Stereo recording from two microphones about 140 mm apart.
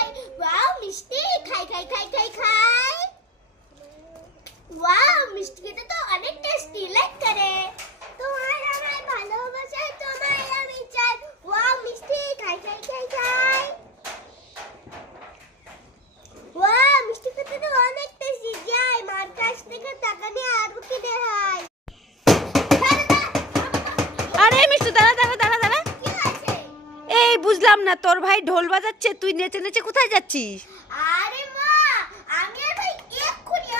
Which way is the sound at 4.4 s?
20° left (ahead or behind).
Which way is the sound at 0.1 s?
20° left (ahead or behind).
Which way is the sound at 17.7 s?
15° left (ahead or behind).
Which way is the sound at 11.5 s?
15° left (ahead or behind).